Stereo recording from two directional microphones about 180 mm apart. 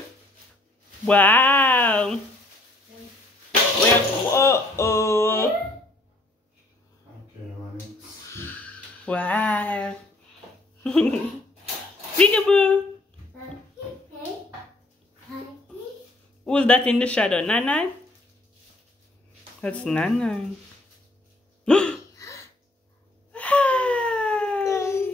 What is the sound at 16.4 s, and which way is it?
Speech, 5° left (ahead or behind).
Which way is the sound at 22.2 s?
20° left (ahead or behind).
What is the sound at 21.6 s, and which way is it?
Hiccup, 5° left (ahead or behind).